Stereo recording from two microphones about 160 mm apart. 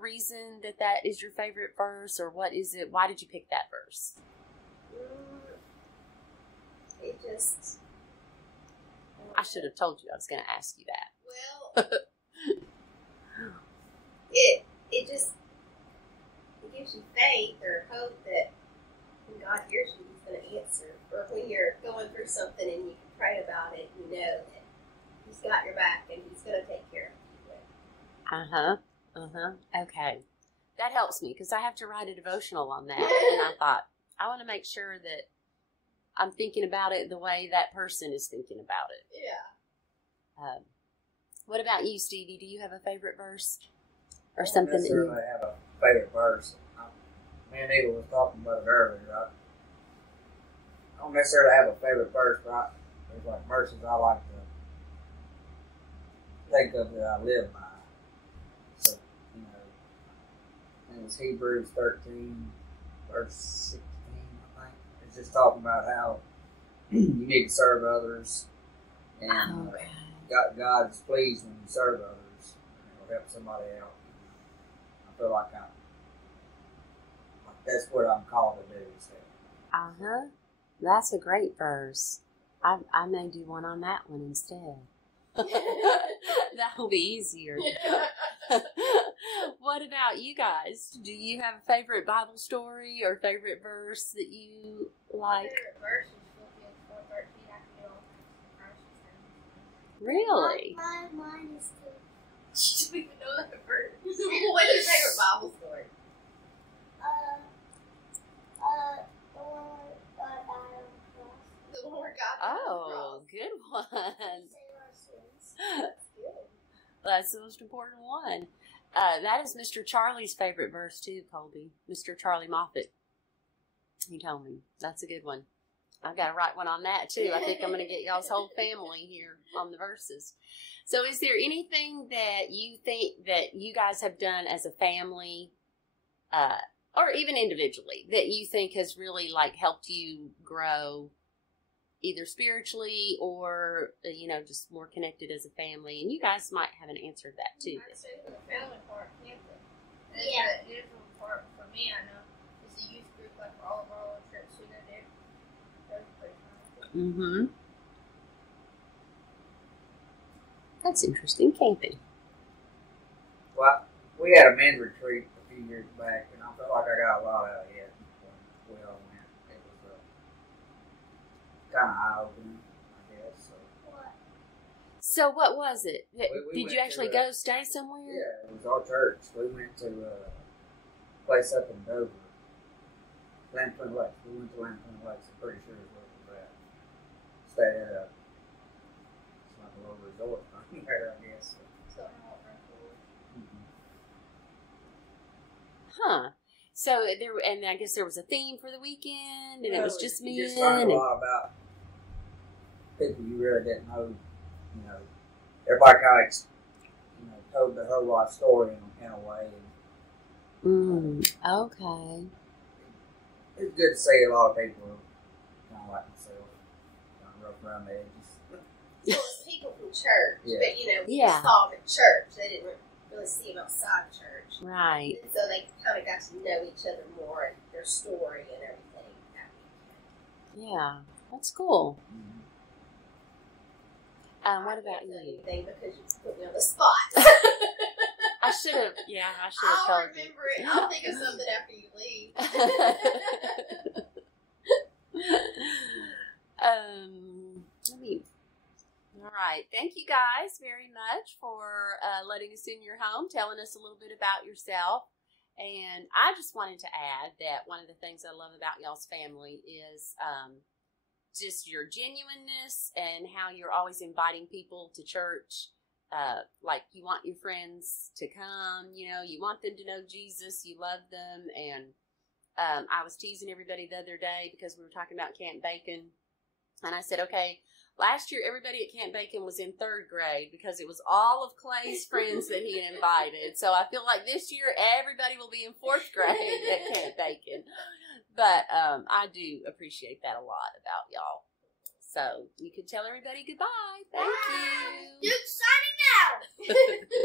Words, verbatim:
reason that that is your favorite verse, or what is it? Why did you pick that verse? Mm, it just... I should have told you I was going to ask you that. Well, it it just it gives you faith or hope that when God hears you, He's going to answer. Or when you're going through something and you can pray about it, you know that He's got your back and He's going to take care of you. Uh huh. Uh huh. Okay, that helps me because I have to write a devotional on that, and I thought I want to make sure that I'm thinking about it the way that person is thinking about it. Yeah. Um, what about you, Stevie? Do you have a favorite verse or well, something? I certainly that you... have a favorite verse. Um, me and Eva was talking about it earlier. I, I don't necessarily have a favorite verse, but I, there's like verses I like to think of that I live by. So, you know, and it's Hebrews thirteen, verse sixteen. It's just talking about how you need to serve others, and oh, okay. God, God is pleased when you serve others, and it'll help somebody out. I feel like I'm, like that's what I'm called to do. Uh huh. That's a great verse. I I may do one on that one instead. That'll be easier. What about you guys? Do you have a favorite Bible story or favorite verse that you like? My favorite verse is Philippians four thirteen. I can get all Christ. Really? My, mine is too. You don't even know that verse. What's your favorite Bible story? Uh, uh, the one where God died on the cross. The one where God died on the cross. Oh, good one. That's good. That's the most important one. Uh, that is Mister Charlie's favorite verse too, Colby. Mister Charlie Moffat. He told me. That's a good one. I've got to write one on that too. I think I'm going to get y'all's whole family here on the verses. So is there anything that you think that you guys have done as a family, uh, or even individually, that you think has really like helped you grow either spiritually or, you know, just more connected as a family? And you guys might haven't answered that too. I'd say the family part, camping. Yeah. The different part for me, I know, is the youth group, like for all of our little trips we go there. That's pretty fun. Mm-hmm. That's interesting, camping. Well, we had a men's retreat a few years back, and I felt like I got a lot out of it when we all went. It was uh, kind of eye-opening, I guess. So what? So what was it? We, we Did you actually to, uh, go stay somewhere? Yeah, it was our church. We went to uh, a place up in Dover. Lampoon Lakes. We went to Lampoon Lakes. I'm pretty sure it's where we were at. Stayed at a, it's like a little resort there, I guess. So, mm-hmm. Huh. So there, and I guess there was a theme for the weekend, and you know, it was just me. You just learned a lot about people you really didn't know. You know, everybody kind of, you know, told their whole life story in, in a way. And, mm, okay. It's good to see a lot of people kind of like myself, kind of rough around the edges. So it was people from church, yeah. But you know, we yeah. saw them at church. They didn't really see them outside church. Right. And so they kind of got to know each other more and their story and everything that weekend. Yeah, that's cool. Mm-hmm. Um, what about you? Anything because you put me on the spot. I should have. Yeah, I should have told you. I'll remember it. I'll think of something after you leave. um, let me. All right. Thank you guys very much for uh, letting us in your home, telling us a little bit about yourself. And I just wanted to add that one of the things I love about y'all's family is um, just your genuineness and how you're always inviting people to church. Uh, like you want your friends to come, you know, you want them to know Jesus, you love them. And um, I was teasing everybody the other day because we were talking about Camp Bacon. And I said, okay, last year everybody at Camp Bacon was in third grade because it was all of Clay's friends that he had invited. So I feel like this year everybody will be in fourth grade at Camp Bacon. But um, I do appreciate that a lot about y'all. So you can tell everybody goodbye. Thank you. Duke signing out.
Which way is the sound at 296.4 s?
25° left (ahead or behind).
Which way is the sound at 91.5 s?
25° left (ahead or behind).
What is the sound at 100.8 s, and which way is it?
Speech, centre (ahead or behind).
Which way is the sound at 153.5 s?
Centre (ahead or behind).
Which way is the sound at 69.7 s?
20° left (ahead or behind).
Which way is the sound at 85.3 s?
20° left (ahead or behind).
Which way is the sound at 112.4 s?
25° left (ahead or behind).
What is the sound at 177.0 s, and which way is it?
Speech, 30° left (ahead or behind).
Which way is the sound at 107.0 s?
Centre (ahead or behind).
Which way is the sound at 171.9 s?
Centre (ahead or behind).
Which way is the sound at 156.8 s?
Centre (ahead or behind).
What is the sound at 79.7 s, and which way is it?
Speech, 20° left (ahead or behind).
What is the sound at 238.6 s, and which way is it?
A woman's voice, 35° left (ahead or behind).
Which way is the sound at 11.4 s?
20° left (ahead or behind).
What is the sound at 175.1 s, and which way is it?
Speech, 35° left (ahead or behind).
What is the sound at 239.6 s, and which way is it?
A woman's voice, 20° left (ahead or behind).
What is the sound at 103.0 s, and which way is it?
Speech, centre (ahead or behind).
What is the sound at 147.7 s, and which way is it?
A woman's voice, centre (ahead or behind).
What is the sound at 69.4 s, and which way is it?
A man's voice, centre (ahead or behind).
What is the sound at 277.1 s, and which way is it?
A woman's voice, 20° left (ahead or behind).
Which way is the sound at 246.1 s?
25° left (ahead or behind).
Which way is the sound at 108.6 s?
Centre (ahead or behind).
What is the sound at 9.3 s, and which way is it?
A woman's voice, 20° left (ahead or behind).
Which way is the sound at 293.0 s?
35° left (ahead or behind).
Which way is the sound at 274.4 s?
20° left (ahead or behind).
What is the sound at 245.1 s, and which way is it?
Hiccup, 35° left (ahead or behind).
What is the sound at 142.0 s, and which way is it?
Speech, 25° left (ahead or behind).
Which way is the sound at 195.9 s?
30° left (ahead or behind).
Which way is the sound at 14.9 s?
20° left (ahead or behind).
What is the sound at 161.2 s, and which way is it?
Speech, 30° left (ahead or behind).